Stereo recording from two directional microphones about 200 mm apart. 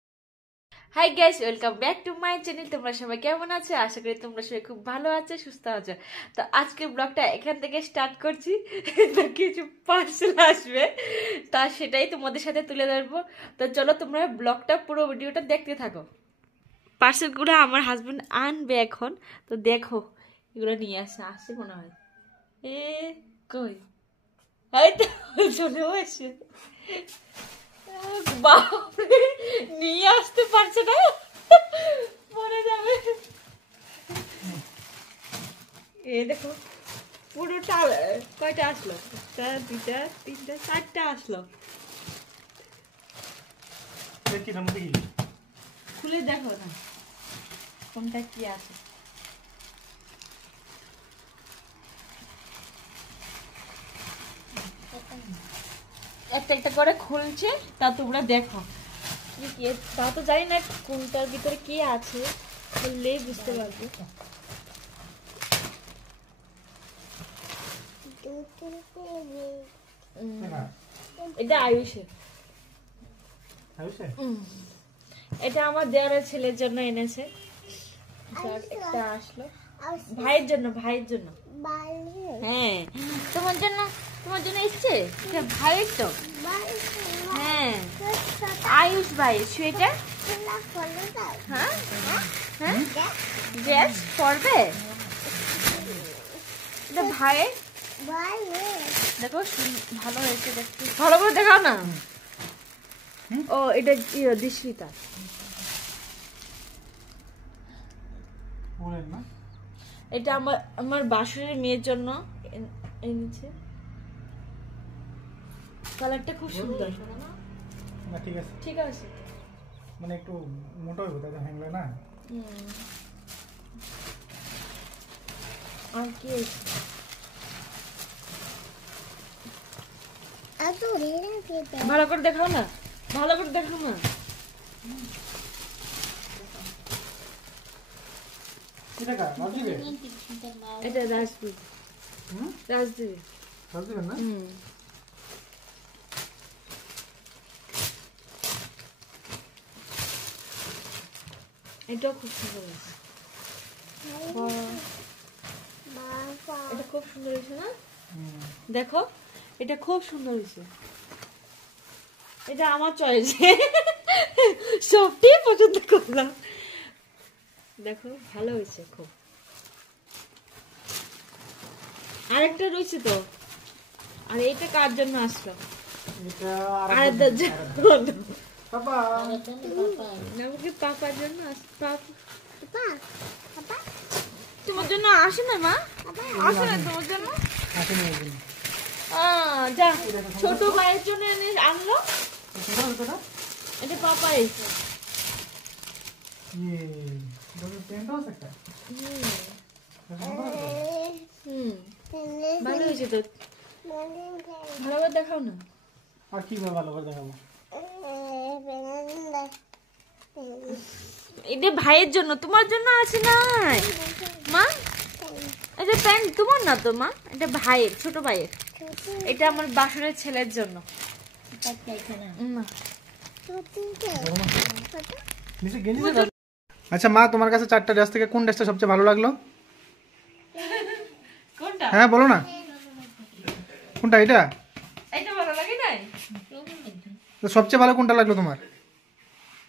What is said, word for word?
Hi guys, welcome back to my channel. তোমরা সবাই কেমন আছো? আশা করি তোমরা সবাই খুব ভালো আছো, সুস্থ আছো। তো আজকের ব্লগটা এখান থেকে স্টার্ট করছি। তো কিছু পার্সেল আসবে, তা সেটাই তোমাদের সাথে তুলে ধরবো। তো চলো তোমরা ব্লগটা পুরো ভিডিওটা দেখতে থাকো। পার্সেলগুলো আমার হাজবেন্ড আনবে এখন, তো দেখো এগুলো নিয়ে আসে আসে মনে হয়। এ কই চলে আসে, নিয়ে আসতে পারছে না, পড়ে যাবে। এই দেখো পুরোটা কয়টা আসলো, একটা দুইটা তিনটা চারটা আসলো। খুলে দেখো না কোনটা কি আছে। একটা একটা করে খুলছে, তা তোমরা দেখো। তা তো জানি না কোনটার ভিতরে কি আছে, খুললেই বুঝতে পারবে। এটা আয়ুষের, এটা আমার দেওয়ারের ছেলের জন্য এনেছে। একটা আসলো ভাইয়ের জন্য, ভাইয়ের জন্য। হ্যাঁ তোমার জন্য, তোমার জন্য এসছে ভাইয়ের তো। হ্যাঁ আয়ুষ ভাইয়ের সোয়েটার। হ্যাঁ হ্যাঁ ড্রেস পরবে ভাইয়ের। দেখো ভালো হয়েছে দেখতে, ভালো করে দেখাও না। ও এটা দিশিতা, এটা আমার আমার বাসুরের মেয়ের জন্য এনেছে। কালারটা খুব সুন্দর। না ঠিক আছে, ঠিক আছে, মানে একটু মোটা হবে তাই হ্যাংলে না। হুম আর কি এত রেনা কেটে ভালো করে দেখাও না, ভালো করে দেখাও না। এটা কা দিবে, এটা রাজদীপ। হুম রাজদীপ, রাজদীপ না। হুম এটা খুব সুন্দর হয়েছে, এটা খুব সুন্দর হয়েছে না। দেখো এটা খুব সুন্দর হয়েছে, এটা আমার চয়েস, সবটাই পছন্দ করলাম। দেখো ভালো হয়েছে খুব। আরেকটা রয়েছে তো, আর এটা কার জন্য আসলো? আরাধ্যার জন্য। পাপা আমাকে পাপার জন্য তোমার জন্য আসে না মা, আসে না তোমার জন্য। যা ছোট ভাইয়ের জন্য এনে আনলো, এটা পাপা এসে। ভালো হয়েছে তো, ভালো করে দেখাও না। আর কি ভালো করে দেখাবো? এটা ভাইয়ের জন্য, তোমার জন্য আছে না মা। এটা প্যান্ট তোমার না তো মা, এটা ভাইয়ের, ছোট ভাইয়ের। এটা আমার বাসুরের ছেলের জন্য। আচ্ছা মা, তোমার কাছে চারটা ড্রেস থেকে কোন ড্রেসটা সবচেয়ে ভালো লাগলো? কোনটা? হ্যাঁ বলো না, কোনটা? এটা এটা ভালো লাগে না। তো সবচেয়ে ভালো কোনটা লাগলো তোমার?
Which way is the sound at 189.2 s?
20° left (ahead or behind).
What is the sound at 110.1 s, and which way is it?
A woman's voice, 20° left (ahead or behind).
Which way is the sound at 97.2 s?
10° left (ahead or behind).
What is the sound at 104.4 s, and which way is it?
Speech, 15° left (ahead or behind).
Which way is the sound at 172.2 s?
35° left (ahead or behind).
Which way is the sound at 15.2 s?
5° left (ahead or behind).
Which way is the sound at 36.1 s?
45° left (ahead or behind).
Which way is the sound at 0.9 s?
Centre (ahead or behind).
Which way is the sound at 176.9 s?
45° left (ahead or behind).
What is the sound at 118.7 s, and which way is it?
A woman's voice, 30° left (ahead or behind).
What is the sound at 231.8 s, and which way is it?
Speech, centre (ahead or behind).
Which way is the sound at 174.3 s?
35° left (ahead or behind).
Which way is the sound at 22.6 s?
25° left (ahead or behind).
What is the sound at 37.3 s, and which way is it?
Speech, 45° left (ahead or behind).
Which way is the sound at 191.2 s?
40° left (ahead or behind).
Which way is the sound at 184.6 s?
15° left (ahead or behind).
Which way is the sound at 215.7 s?
10° left (ahead or behind).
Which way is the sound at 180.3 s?
45° left (ahead or behind).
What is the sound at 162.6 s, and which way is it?
Speech, 35° left (ahead or behind).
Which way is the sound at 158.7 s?
35° left (ahead or behind).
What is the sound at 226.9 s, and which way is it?
Speech, centre (ahead or behind).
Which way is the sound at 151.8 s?
35° left (ahead or behind).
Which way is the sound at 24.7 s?
30° left (ahead or behind).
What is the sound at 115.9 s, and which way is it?
Speech, 30° left (ahead or behind).